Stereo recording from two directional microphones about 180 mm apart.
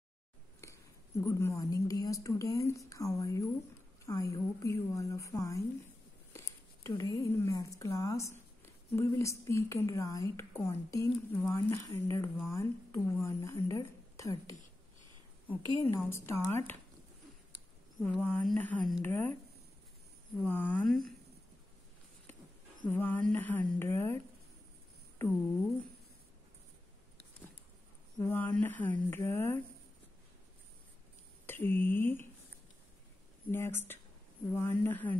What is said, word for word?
Good morning dear students, how are you? I hope you all are fine. Today in math class we will speak and write counting one hundred one to one hundred thirty. Okay, now start. one hundred one, one hundred two, one hundred three, next one hundred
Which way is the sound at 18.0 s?
10° left (ahead or behind).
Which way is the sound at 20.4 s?
10° left (ahead or behind).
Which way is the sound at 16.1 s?
15° left (ahead or behind).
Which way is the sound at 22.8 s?
10° left (ahead or behind).